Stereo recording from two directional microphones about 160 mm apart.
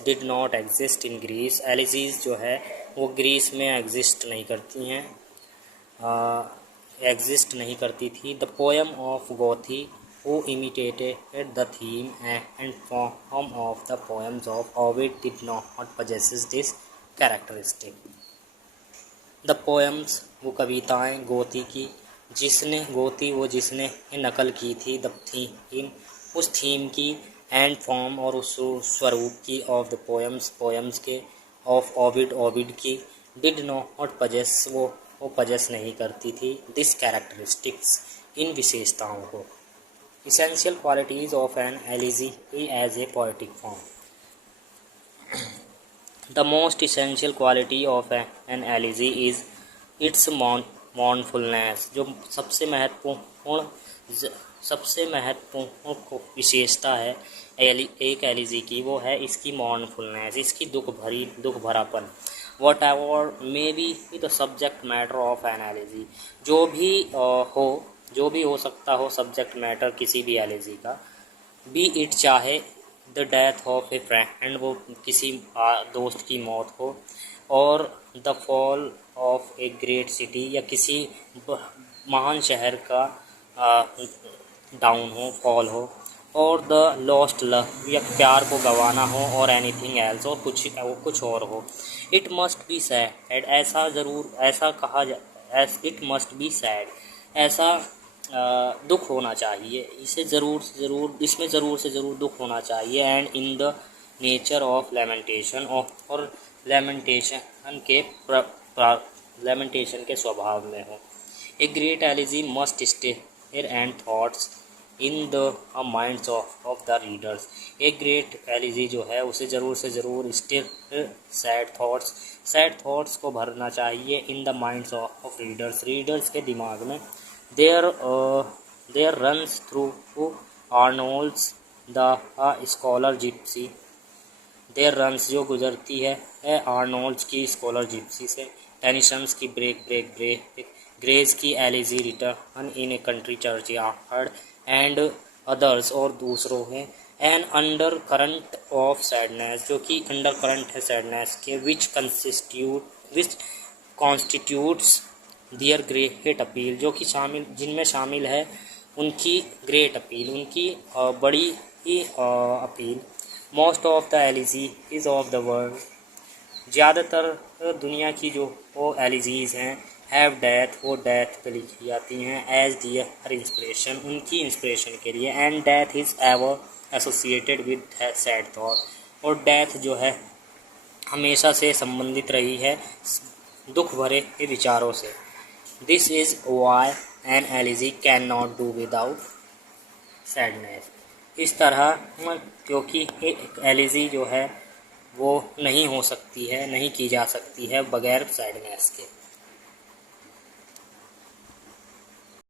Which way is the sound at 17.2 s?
30° right (ahead or behind).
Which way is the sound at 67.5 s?
25° right (ahead or behind).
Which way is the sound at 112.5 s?
20° right (ahead or behind).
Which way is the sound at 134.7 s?
20° right (ahead or behind).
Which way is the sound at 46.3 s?
20° right (ahead or behind).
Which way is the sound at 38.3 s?
30° right (ahead or behind).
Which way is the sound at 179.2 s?
30° right (ahead or behind).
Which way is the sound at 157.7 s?
30° right (ahead or behind).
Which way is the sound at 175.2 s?
25° right (ahead or behind).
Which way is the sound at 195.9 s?
20° right (ahead or behind).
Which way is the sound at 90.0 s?
30° right (ahead or behind).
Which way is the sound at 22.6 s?
30° right (ahead or behind).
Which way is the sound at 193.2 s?
20° left (ahead or behind).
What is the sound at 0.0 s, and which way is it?
Speech, 30° right (ahead or behind).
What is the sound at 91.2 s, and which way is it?
Speech, 20° right (ahead or behind).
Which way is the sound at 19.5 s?
25° right (ahead or behind).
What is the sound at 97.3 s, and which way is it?
Speech, 35° right (ahead or behind).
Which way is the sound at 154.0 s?
25° right (ahead or behind).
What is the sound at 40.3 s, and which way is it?
Speech, 20° right (ahead or behind).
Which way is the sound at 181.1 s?
25° right (ahead or behind).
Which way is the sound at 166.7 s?
20° right (ahead or behind).